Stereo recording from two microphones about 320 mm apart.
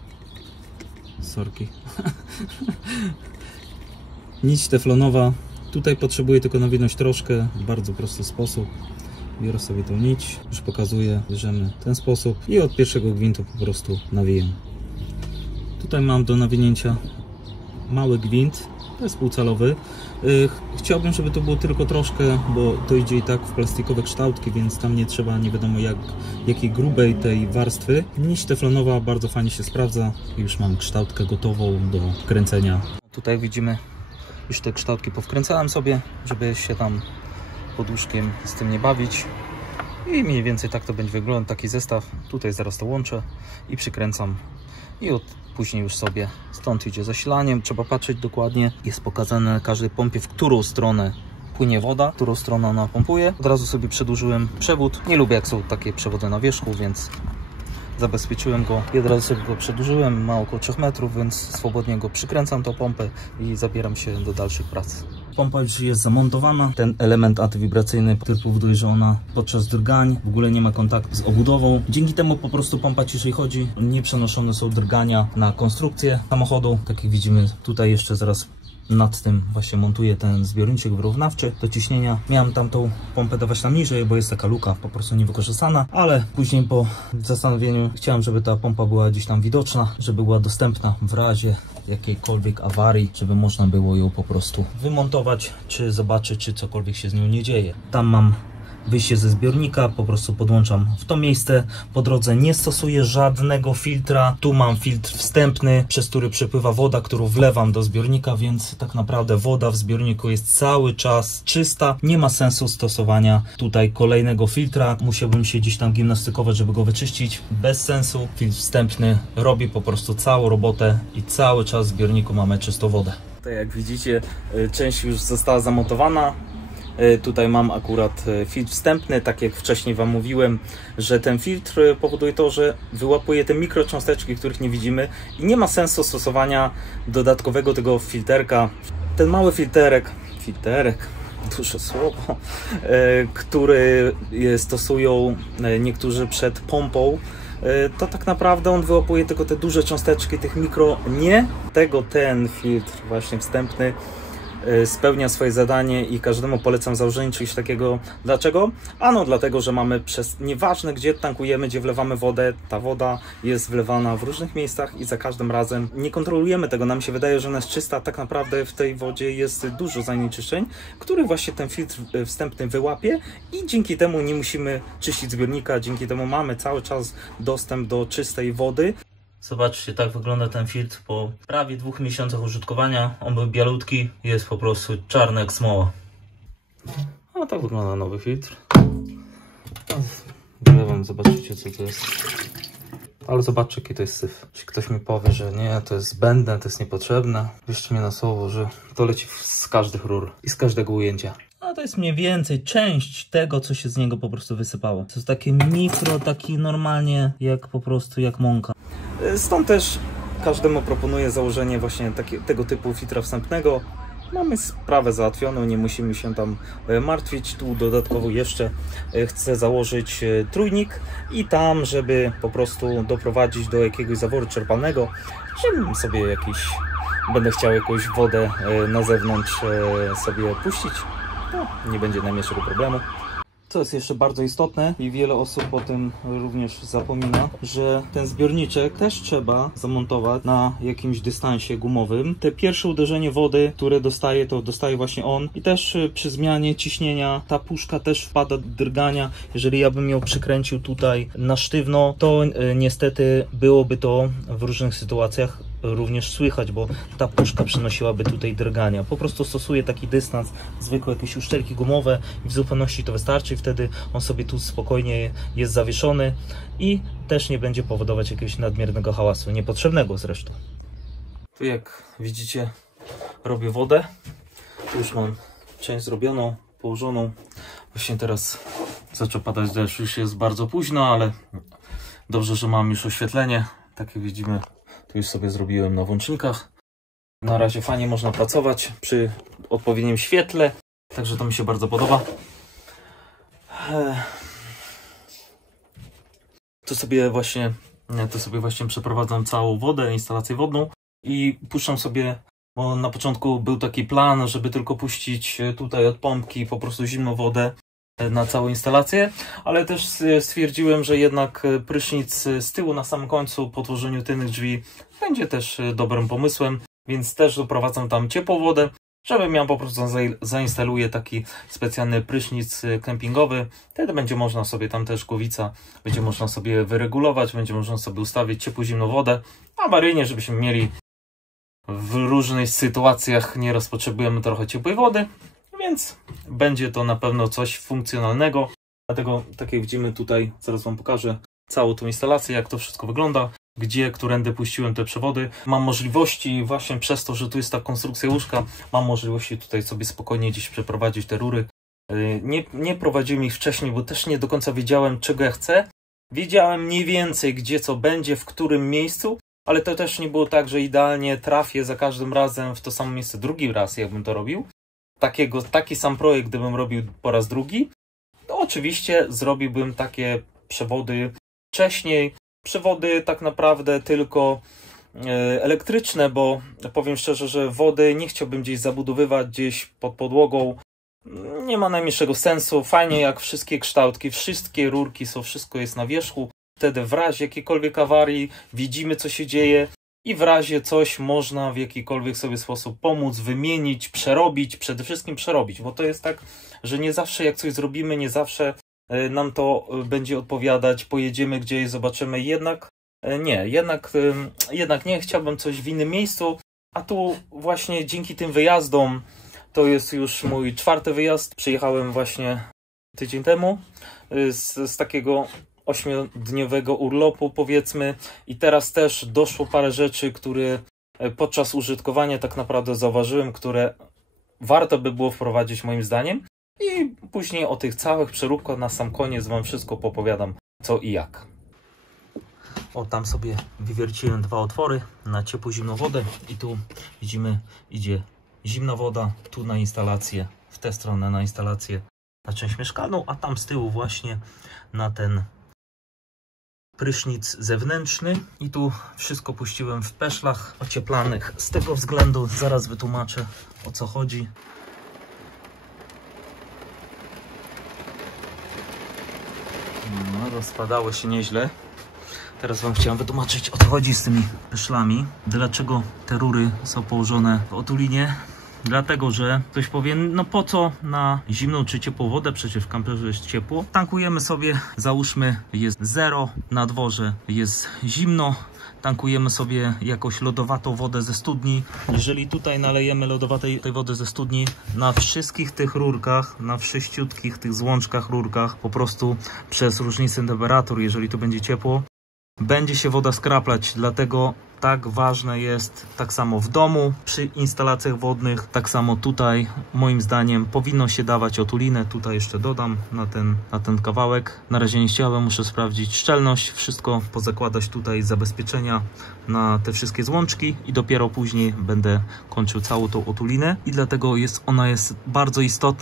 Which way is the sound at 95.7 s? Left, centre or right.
Centre.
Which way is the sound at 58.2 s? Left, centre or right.
Centre.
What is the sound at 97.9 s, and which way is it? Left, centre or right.
Speech, centre.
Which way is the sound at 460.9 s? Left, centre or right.
Centre.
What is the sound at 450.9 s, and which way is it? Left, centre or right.
Speech, centre.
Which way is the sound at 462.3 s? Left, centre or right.
Centre.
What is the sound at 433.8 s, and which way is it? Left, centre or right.
Speech, centre.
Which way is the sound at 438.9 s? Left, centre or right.
Centre.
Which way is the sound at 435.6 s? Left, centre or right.
Centre.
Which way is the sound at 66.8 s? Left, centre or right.
Centre.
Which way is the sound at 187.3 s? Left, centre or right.
Centre.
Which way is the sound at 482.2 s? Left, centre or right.
Right.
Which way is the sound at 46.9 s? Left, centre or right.
Centre.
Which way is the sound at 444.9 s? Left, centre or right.
Centre.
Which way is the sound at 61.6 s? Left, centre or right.
Centre.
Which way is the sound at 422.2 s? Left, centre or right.
Centre.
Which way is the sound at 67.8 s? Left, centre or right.
Centre.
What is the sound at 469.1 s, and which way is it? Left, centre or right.
A man's voice, centre.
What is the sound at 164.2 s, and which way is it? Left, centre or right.
Speech, centre.